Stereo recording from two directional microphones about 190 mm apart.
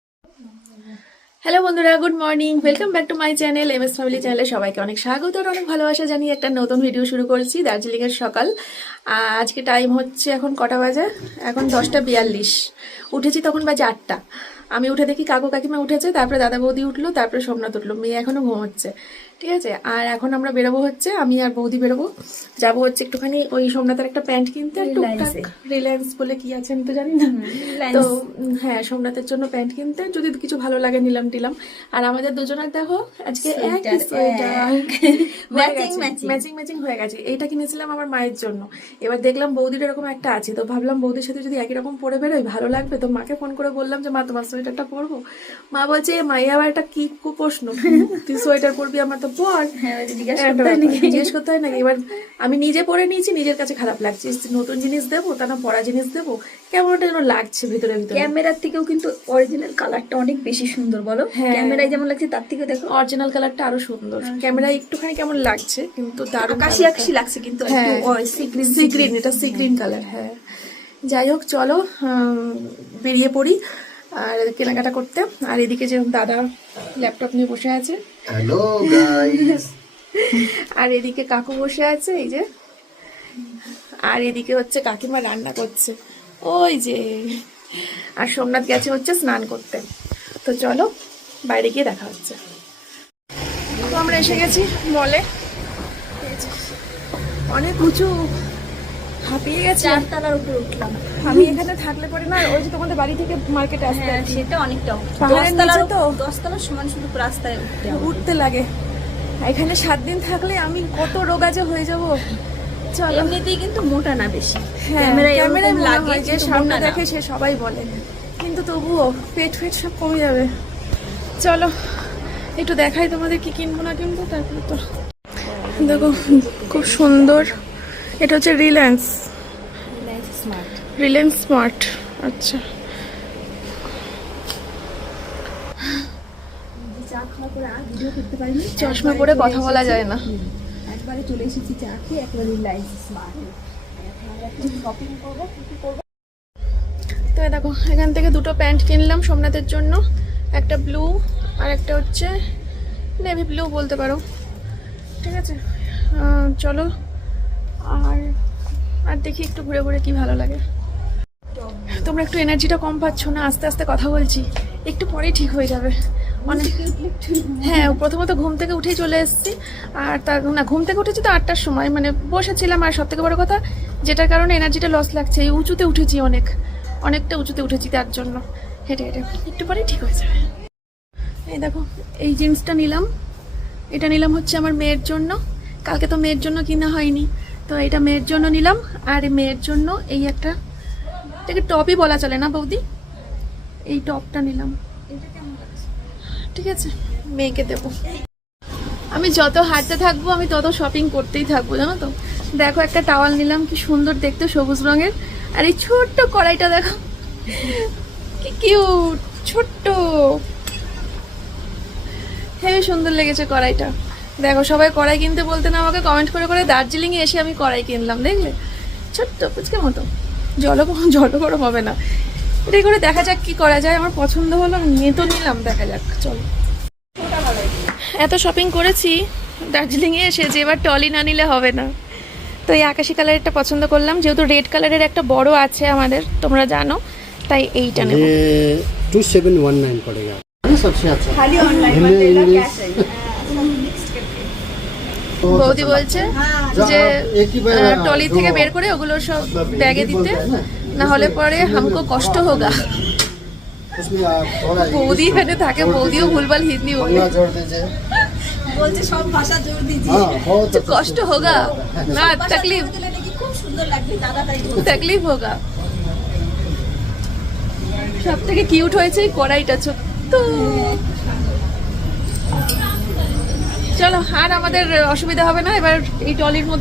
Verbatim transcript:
Hello বন্ধুরা, good morning, welcome back to my channel M S family চ্যানেলে সবাইকে অনেক স্বাগত আর অনেক ভালোবাসা জানিয়ে একটা নতুন ভিডিও শুরু করছি। দার্জিলিংয়ের সকাল, আজকে টাইম হচ্ছে এখন কটা বাজে, এখন দশটা বিয়াল্লিশ। উঠেছি তখন বাজে আটটা। আমি উঠে দেখি কাকু কাকিমা উঠেছে, তারপরে দাদা বৌদি উঠলো, তারপরে সোমনাথ উঠলো, মেয়ে এখনও ঘুমোচ্ছে। ঠিক আছে, আর এখন আমরা বেরোবো হচ্ছে, আমি আর বৌদি বেরোবো, যাবো হচ্ছে একটুখানি ওই সোমনাথের একটা প্যান্ট কিনতে, রিলায়েন্স বলে কি আছে আমি তো জানি না, তো হ্যাঁ সোমনাথের জন্য প্যান্ট কিনতে, যদি কিছু ভালো লাগে নিলাম টিলাম। আর আমাদের দুজনের দেখো আজকে ম্যাচিং ম্যাচিং হয়ে গেছে। এইটা কিনেছিলাম আমার মায়ের জন্য, এবার দেখলাম বৌদির এরকম একটা আছে, তো ভাবলাম বৌদির সাথে যদি একই রকম পরে বেরোই ভালো লাগবে, তো মাকে ফোন করে বললাম যে মা তোমার সোয়েটারটা পরবো। মা বলছে মাই আবার একটা কি প্রশ্ন, তুই সোয়েটার পরবি, আমার তো পর জিজ্ঞেস করতে হয় নাকি। এবার আমি নিজে পরে নিয়েছি, নিজের কাছে খারাপ লাগছে, নতুন জিনিস দেবো তা না পরা জিনিস দেবো, কেমন যেন লাগছে ভিতরে ভিতরে। ক্যামেরার থেকেও কিন্তু অরিজিনাল কালারটা অনেক বেশি সুন্দর, বলো ক্যামেরায় যেমন লাগছে তার থেকে দেখো অরিজিনাল কালারটা আরো সুন্দর। ক্যামেরায় একটুখানি কেমন লাগছে, কিন্তু দারুণ আকাশি আকাশি লাগছে, কিন্তু সি গ্রিন, এটা সি গ্রিন কালার। হ্যাঁ যাই হোক, চলো বেরিয়ে পড়ি আর কেনাকাটা করতে। আর এদিকে যে দাদা ল্যাপটপ নিয়ে বসে আছে, হ্যালো গাইস, আর এদিকে কাকু বসে আছে এই যে, আর এদিকে হচ্ছে কাকিমা রান্না করছে ওই যে, আর সোমনাথ গেছে হচ্ছে স্নান করতে। তো চলো বাইরে গিয়ে দেখা হচ্ছে। তো আমরা এসে গেছি মলে, অনেক উঁচু, হাঁপিয়ে গেছে, চারতলার উপরে উঠলাম। আমি এখানে থাকলে পরে না, ওই যে তোমাদের বাড়ি থেকে মার্কেটে আসতে সেটা অনেকটা পাহাড়ের নিচে, তো দশতলার সমান শুধু রাস্তায় উঠতে লাগে। এখানে সাত দিন থাকলে আমি কত রোগা যে হয়ে যাবো। চলো, এমনিতেই কিন্তু মোটা না বেশি, ক্যামেরায় লাগে যে সামনে দেখে সে সবাই বলে, কিন্তু তবুও পেট ফেট সব কমে যাবে। চলো একটু দেখাই তোমাদের কি কিনবো না কিনবো। তারপরে তো দেখো খুব সুন্দর, এটা হচ্ছে রিলায়েন্স রিলায়েন্স স্মার্ট। আচ্ছা চশমা পরে কথা বলা যায় না, একবারে চলে এসেছি চা খেয়ে, একবারে রিলায়েন্স স্মার্ট। তো দেখো এখান থেকে দুটো প্যান্ট কিনলাম সোমনাথের জন্য, একটা ব্লু আর একটা হচ্ছে নেভি ব্লু বলতে পারো। ঠিক আছে চলো, আর আর দেখি একটু ঘুরে ঘুরে কি ভালো লাগে। তোমরা একটু এনার্জিটা কম পাচ্ছ না, আস্তে আস্তে কথা বলছি, একটু পরেই ঠিক হয়ে যাবে। অনেক হ্যাঁ প্রথমত ঘুম থেকে উঠেই চলে এসেছি, আর তার না ঘুম থেকে উঠেছি তো আটটার সময়, মানে বসেছিলাম। আর সব থেকে বড় কথা যেটার কারণে এনার্জিটা লস লাগছে, এই উঁচুতে উঠেছি, অনেক অনেকটা উঁচুতে উঠেছি, তার জন্য হেঁটে হেঁটে একটু পরেই ঠিক হয়ে যাবে। এই দেখো এই জিন্সটা নিলাম, এটা নিলাম হচ্ছে আমার মেয়ের জন্য, কালকে তো মেয়ের জন্য কিনা হয়নি, তো এটা মেয়ের জন্য নিলাম। আর মেয়ের জন্য এই একটা, এটাকে টপই বলা চলে না বৌদি, এই টপটা নিলাম। ঠিক আছে মেয়েকে দেবো। আমি যত হাঁটতে থাকবো আমি তত শপিং করতেই থাকবো, জানো তো। দেখো একটা টাওয়াল নিলাম, কি সুন্দর দেখতে, সবুজ রঙের। আর এই ছোট্ট কড়াইটা দেখো কি কিউট, ছোট্ট, হেবি সুন্দর লেগেছে কড়াইটা। দেখো সবাই কড়াই কিনতে বলতে না আমাকে কমেন্ট করে করে, দার্জিলিংয়ে এসে আমি কড়াই কিনলাম, দেখলে ছোট্ট পুচকে মতো, জলও জলও গরম হবে না। এটাই করে দেখা যাক কি করা যায়, আমার পছন্দ হলো, নিয়ে তো নিলাম, দেখা যাক। চলো এত শপিং করেছি দার্জিলিংয়ে এসে, যে এবার টলি না নিলে হবে না। তো এই আকাশি কালারেরটা পছন্দ করলাম, যেহেতু রেড কালারের একটা বড় আছে আমাদের, তোমরা জানো, তাই এইটা নেব। টু সেভেন ওয়ান নাইন পড়েগা, সবচেয়ে আচ্ছা খালি অনলাইন में कैश है। বৌদি বলছে যে টলি থেকে বের করে ওগুলো সব ব্যাগে দিতে, না হলে পরে हमको কষ্ট होगा। বৌদি এখানে থাকে, বৌদিও ভুলভাল হিন্দি বলে, বলছে সব ভাষা জোর दीजिए, কষ্ট होगा না, तकलीफ খুব সুন্দর লাগবে দাদা, তাই तकलीफ होगा। সব থেকে কিউট হয়েছে এই কড়াইটা, ছোট্ট। চলো আর আমাদের অসুবিধা হবে না, এবার এই টলির মধ্যে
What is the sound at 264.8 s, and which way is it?
A woman's voice, centre (ahead or behind).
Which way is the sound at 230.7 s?
Centre (ahead or behind).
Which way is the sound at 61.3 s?
20° left (ahead or behind).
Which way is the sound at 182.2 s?
10° right (ahead or behind).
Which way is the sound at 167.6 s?
Centre (ahead or behind).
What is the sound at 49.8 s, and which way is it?
Speech, 5° right (ahead or behind).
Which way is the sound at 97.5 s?
15° left (ahead or behind).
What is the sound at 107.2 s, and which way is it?
Speech, 5° right (ahead or behind).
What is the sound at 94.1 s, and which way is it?
A woman's voice, 10° left (ahead or behind).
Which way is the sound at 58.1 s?
5° right (ahead or behind).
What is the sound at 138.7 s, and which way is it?
A woman's voice, 5° left (ahead or behind).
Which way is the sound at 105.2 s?
15° left (ahead or behind).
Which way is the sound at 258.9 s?
35° left (ahead or behind).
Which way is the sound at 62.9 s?
25° left (ahead or behind).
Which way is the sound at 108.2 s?
15° left (ahead or behind).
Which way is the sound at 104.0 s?
10° right (ahead or behind).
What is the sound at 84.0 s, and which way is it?
Speech, 10° right (ahead or behind).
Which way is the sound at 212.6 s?
5° right (ahead or behind).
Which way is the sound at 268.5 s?
Centre (ahead or behind).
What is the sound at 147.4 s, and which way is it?
A woman's voice, 5° left (ahead or behind).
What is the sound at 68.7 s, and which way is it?
A woman's voice, 20° left (ahead or behind).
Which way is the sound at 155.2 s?
5° left (ahead or behind).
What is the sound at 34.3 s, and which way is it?
A woman's voice, 20° left (ahead or behind).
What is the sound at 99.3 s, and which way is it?
A woman's voice, 20° left (ahead or behind).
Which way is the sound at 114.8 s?
15° left (ahead or behind).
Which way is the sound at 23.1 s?
15° left (ahead or behind).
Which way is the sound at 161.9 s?
Centre (ahead or behind).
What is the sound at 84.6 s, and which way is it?
Speech, 25° left (ahead or behind).